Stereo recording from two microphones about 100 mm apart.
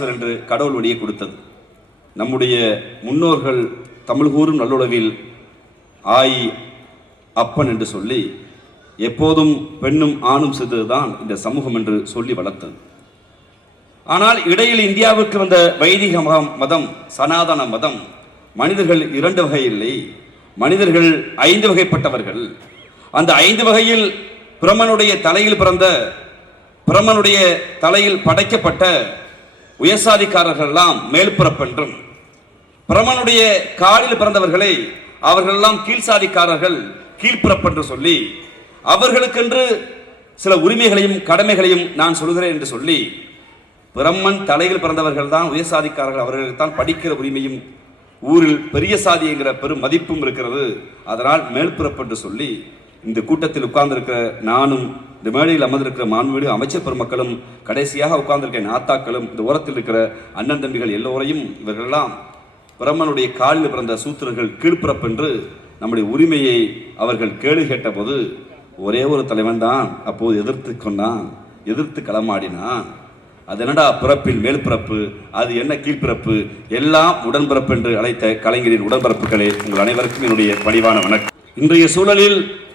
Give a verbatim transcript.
என்று கடவுள் வழியை கொடுத்தது. நம்முடைய முன்னோர்கள் தமிழ் கூறும் நல்லுலகில் ஆய் அப்பன் என்று சொல்லி எப்போதும் பெண்ணும் ஆணும் செய்ததுதான் இந்த சமூகம் என்று சொல்லி வளர்த்தது. ஆனால் இடையில் இந்தியாவுக்கு வந்த வைதிக மதம், சனாதன மதம், மனிதர்கள் இரண்டு வகை இல்லை, மனிதர்கள் ஐந்து வகைப்பட்டவர்கள். அந்த ஐந்து வகையில் பிரமனுடைய தலையில் பிறந்த, பிரமனுடைய தலையில் படைக்கப்பட்ட உயர்சாதிக்காரர்கள் எல்லாம் மேல்பிறப்பென்றும், பிரமனுடைய காலில் பிறந்தவர்களை அவர்கள் எல்லாம் கீழ்சாதிக்காரர்கள் கீழ்பிறப்பென்று சொல்லி அவர்களுக்கென்று சில உரிமைகளையும் கடமைகளையும் நான் சொல்கிறேன் என்று சொல்லி, பிரம்மன் தலையில் பிறந்தவர்கள் தான் உயர்சாதிக்காரர்கள், அவர்களுக்கு தான் படிக்கிற உரிமையும் ஊரில் பெரிய சாதி என்கிற பெரும் மதிப்பும் இருக்கிறது, அதனால் மேல்பிறப்பென்று சொல்லி இந்த கூட்டத்தில் உட்கார்ந்திருக்கிற நானும், இந்த மேடையில் அமர்ந்திருக்கிற மாண்புமிகு அமைச்சர் பெருமக்களும், கடைசியாக உட்கார்ந்திருக்கிற ஆத்தாக்களும், இந்த ஓரத்தில் இருக்கிற அண்ணன் தம்பிகள் எல்லோரையும் இவர்களெல்லாம் பிரம்மனுடைய காலில் பிறந்த சூத்திரர்கள் கீழ்பிறப்பென்று நம்முடைய உரிமையை அவர்கள் கேள்வி கேட்ட போது ஒரே ஒரு தலைவன் தான் அப்போது எதிர்த்து கொண்டான், எதிர்த்து களமாடினான். அது என்னடா பிறப்பில் மேல் பிறப்பு, அது என்ன கீழ்பிறப்பு, எல்லாம் உடன்பிறப்பு என்று அழைத்த கலைஞரின் உடன்பிறப்புகளே, உங்கள் அனைவருக்கும் என்னுடைய பணிவான வணக்கம். இன்றைய சூழலில்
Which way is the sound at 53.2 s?
20° left (ahead or behind).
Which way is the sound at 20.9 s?
20° left (ahead or behind).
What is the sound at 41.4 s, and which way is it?
A man's voice, 20° left (ahead or behind).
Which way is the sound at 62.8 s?
20° left (ahead or behind).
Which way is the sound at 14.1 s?
25° left (ahead or behind).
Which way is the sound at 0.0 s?
25° left (ahead or behind).